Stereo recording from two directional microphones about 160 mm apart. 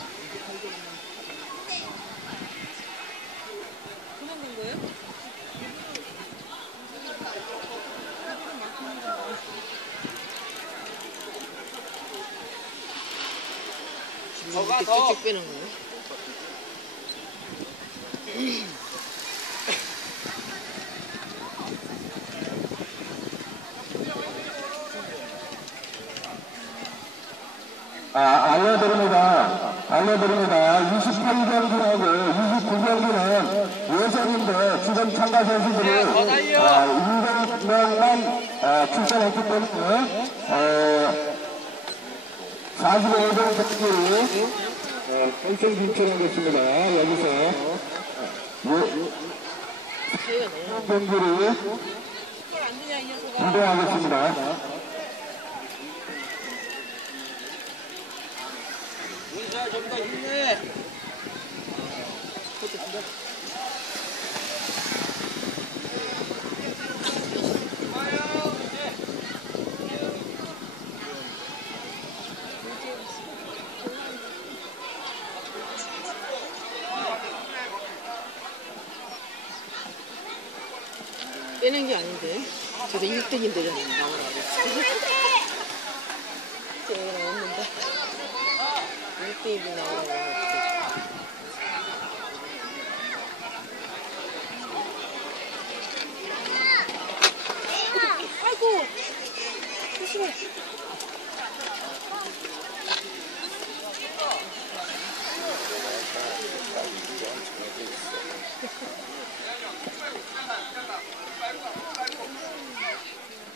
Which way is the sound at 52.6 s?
60° right (ahead or behind).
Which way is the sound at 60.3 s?
40° left (ahead or behind).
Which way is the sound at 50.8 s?
10° right (ahead or behind).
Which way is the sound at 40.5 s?
15° left (ahead or behind).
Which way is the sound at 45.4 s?
60° right (ahead or behind).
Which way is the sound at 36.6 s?
15° left (ahead or behind).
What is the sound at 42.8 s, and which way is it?
A man's voice, 15° left (ahead or behind).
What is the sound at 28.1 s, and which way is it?
A man's voice, centre (ahead or behind).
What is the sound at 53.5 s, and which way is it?
Speech, 10° left (ahead or behind).